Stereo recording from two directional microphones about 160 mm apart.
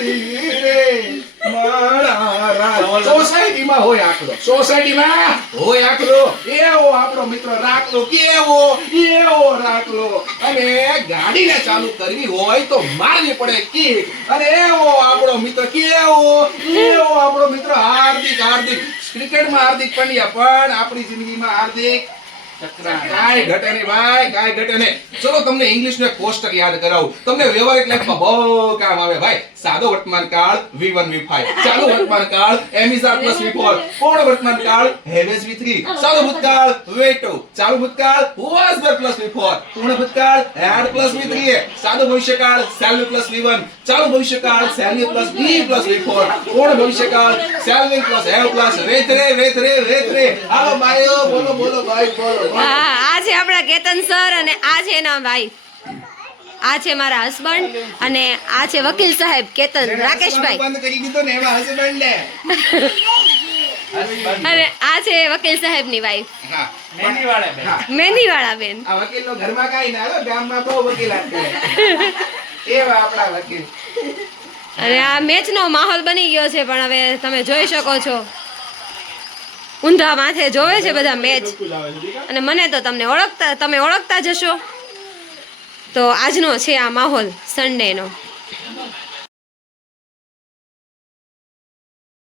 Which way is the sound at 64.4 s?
Centre (ahead or behind).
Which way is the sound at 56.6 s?
5° left (ahead or behind).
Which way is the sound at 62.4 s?
20° right (ahead or behind).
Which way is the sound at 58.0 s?
10° right (ahead or behind).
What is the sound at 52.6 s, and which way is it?
A woman's voice, 5° left (ahead or behind).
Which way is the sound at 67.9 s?
10° right (ahead or behind).